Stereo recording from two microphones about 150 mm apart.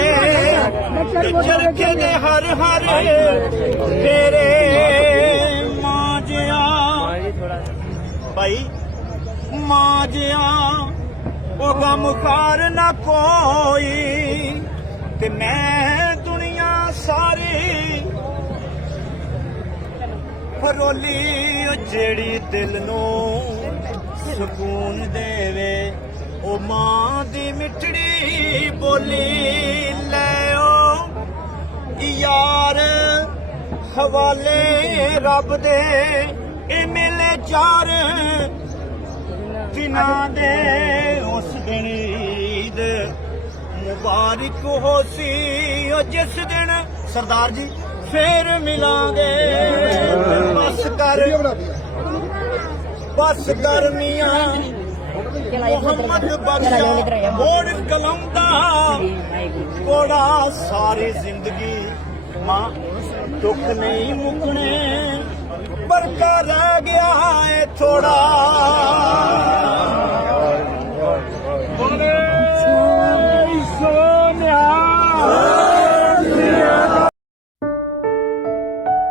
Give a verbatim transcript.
ਜਰਕੇ ਦੇ ਹਰ ਹਰ ਤੇਰੇ ਮਾਜਿਆ ਭਾਈ ਮਾਜਿਆ ਉਹ ਗਮਖਾਰ ਨਾ ਕੋਈ ਤੇ ਮੈਂ ਦੁਨੀਆ ਸਾਰੀ ਫਰੋਲੀ ਜਿਹੜੀ ਦਿਲ ਨੂੰ ਸਕੂਨ ਦੇਵੇ ਉਹ ਮਾਂ ਦੀ ਮਿੱਠੜੀ ਬੋਲੀ ਲੈ ਓ ਯਾਰ ਹਵਾਲੇ ਰੱਬ ਦੇ ਇਹ ਮਿਲੇ ਚਾਰ ਦਿਨਾਂ ਦੇ ਉਸ ਦਿਨ ਈਦ ਮੁਬਾਰਕ ਹੋ ਸੀ ਉਹ ਜਿਸ ਦਿਨ ਸਰਦਾਰ ਜੀ ਫੇਰ ਮਿਲਾਂਗੇ ਬਸ ਕਰ ਬਸ ਕਰ ਮੀਆਂ ਮੁਹੰਮਦ ਬਖਸ਼ਾ ਮੋੜ ਕਲਮ ਦਾ ਕੋੜਾ ਸਾਰੀ ਜ਼ਿੰਦਗੀ ਮਾਂ ਦੁੱਖ ਨਹੀਂ ਮੁੱਕਣੇ ਪਰ ਕਰ ਰਹਿ ਗਿਆ ਹੈ ਥੋੜਾ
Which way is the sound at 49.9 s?
20° right (ahead or behind).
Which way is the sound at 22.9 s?
25° left (ahead or behind).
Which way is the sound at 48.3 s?
55° left (ahead or behind).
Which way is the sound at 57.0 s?
55° right (ahead or behind).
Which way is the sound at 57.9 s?
45° left (ahead or behind).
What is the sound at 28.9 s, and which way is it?
Music, 30° left (ahead or behind).